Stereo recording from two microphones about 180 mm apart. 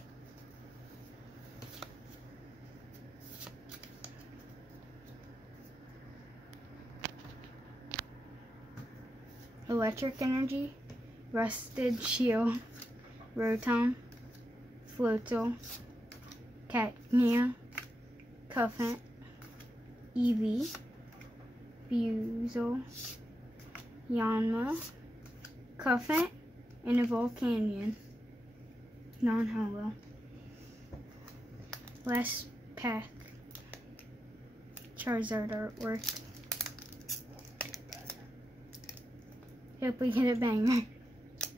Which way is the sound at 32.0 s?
15° right (ahead or behind).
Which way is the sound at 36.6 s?
5° left (ahead or behind).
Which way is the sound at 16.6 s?
10° right (ahead or behind).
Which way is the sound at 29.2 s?
5° right (ahead or behind).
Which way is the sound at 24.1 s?
10° right (ahead or behind).